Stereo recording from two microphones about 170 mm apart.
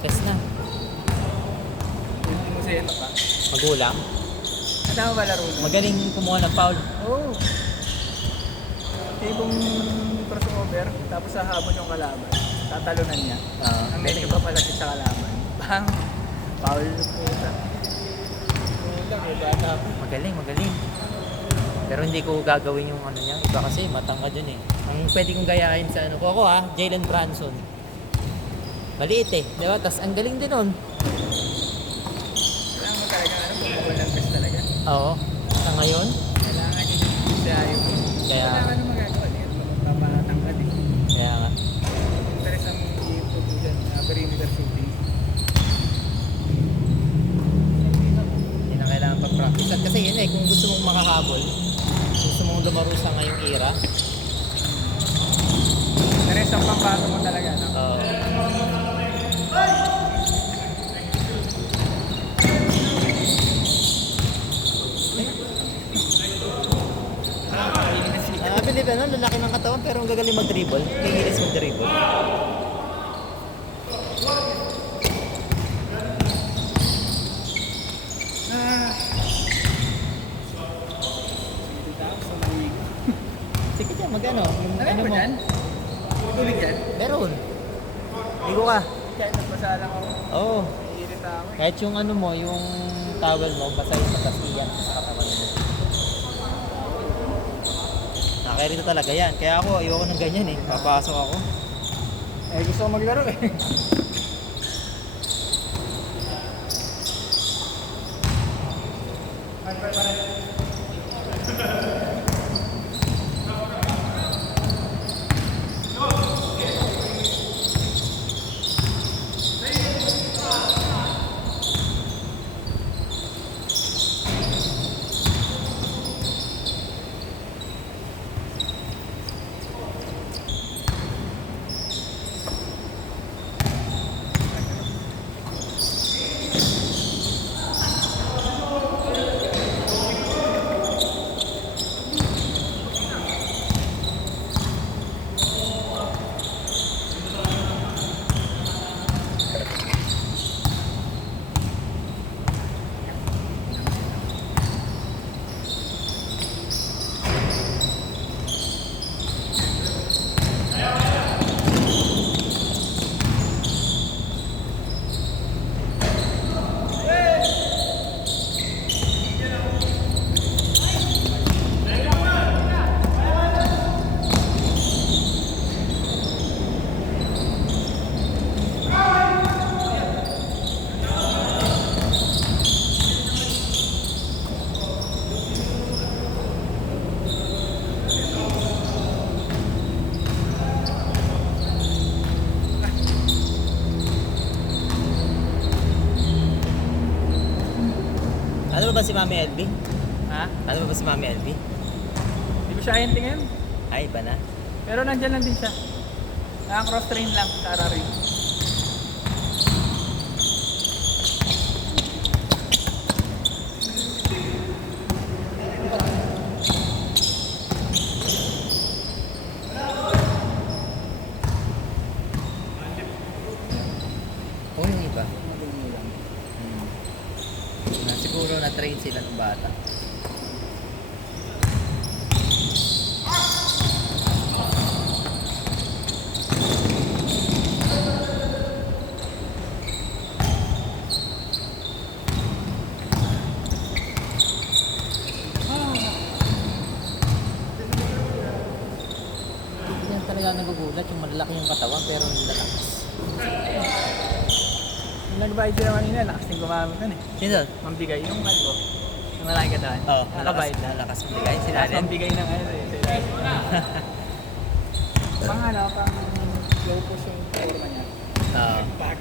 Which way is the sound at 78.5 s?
70° right (ahead or behind).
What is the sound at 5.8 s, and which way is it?
Speech, 35° left (ahead or behind).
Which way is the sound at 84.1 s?
45° right (ahead or behind).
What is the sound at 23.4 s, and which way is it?
Speech, 25° right (ahead or behind).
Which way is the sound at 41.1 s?
35° right (ahead or behind).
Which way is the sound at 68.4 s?
45° left (ahead or behind).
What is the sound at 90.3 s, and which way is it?
Speech, 40° left (ahead or behind).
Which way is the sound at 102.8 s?
45° left (ahead or behind).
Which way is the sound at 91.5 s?
35° left (ahead or behind).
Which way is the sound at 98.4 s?
40° left (ahead or behind).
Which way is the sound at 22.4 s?
5° right (ahead or behind).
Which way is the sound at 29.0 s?
35° right (ahead or behind).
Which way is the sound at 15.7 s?
Centre (ahead or behind).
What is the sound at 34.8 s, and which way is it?
Speech, 30° right (ahead or behind).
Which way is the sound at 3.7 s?
35° left (ahead or behind).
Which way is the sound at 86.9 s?
25° right (ahead or behind).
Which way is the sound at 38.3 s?
30° right (ahead or behind).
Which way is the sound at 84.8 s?
50° right (ahead or behind).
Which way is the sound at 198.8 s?
40° left (ahead or behind).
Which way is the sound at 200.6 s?
45° left (ahead or behind).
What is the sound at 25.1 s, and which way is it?
Speech, 55° right (ahead or behind).